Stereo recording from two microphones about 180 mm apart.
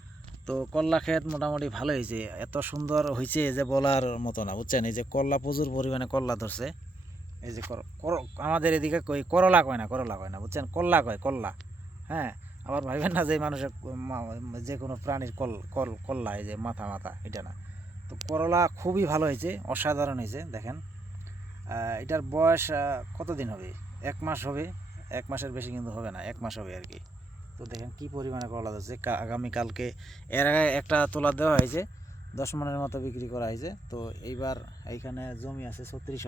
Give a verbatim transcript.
তো করলা ক্ষেত মোটামুটি ভালো হয়েছে, এত সুন্দর হয়েছে যে বলার মতো না, বুঝছেন। এই যে করলা প্রচুর পরিমাণে করলা ধরছে। এই যে আমাদের এদিকে কই করলা কয় না, করলা কয় না, বুঝছেন, করলা কয়, করলা। হ্যাঁ, আবার ভাববেন না যে মানুষের যে কোনো প্রাণীর কল কল করলা, এই যে মাথা মাথা, এটা না। তো করলা খুবই ভালো হয়েছে, অসাধারণ হয়েছে। দেখেন এটার বয়স কতদিন হবে, এক মাস হবে, এক মাসের বেশি কিন্তু হবে না, এক মাস হবে আর কি। তো দেখেন কি পরিমাণে করলা ধরছে। আগামীকালকে এর আগে একটা তোলা দেওয়া হয়েছে, দশ মনের মতো বিক্রি করা হয়েছে। তো এইবার এইখানে জমি আছে ছত্রিশ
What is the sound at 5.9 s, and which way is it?
Speech, 25° left (ahead or behind).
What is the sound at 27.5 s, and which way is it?
Speech, 20° right (ahead or behind).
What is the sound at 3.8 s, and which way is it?
Speech, 40° left (ahead or behind).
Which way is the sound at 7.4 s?
15° right (ahead or behind).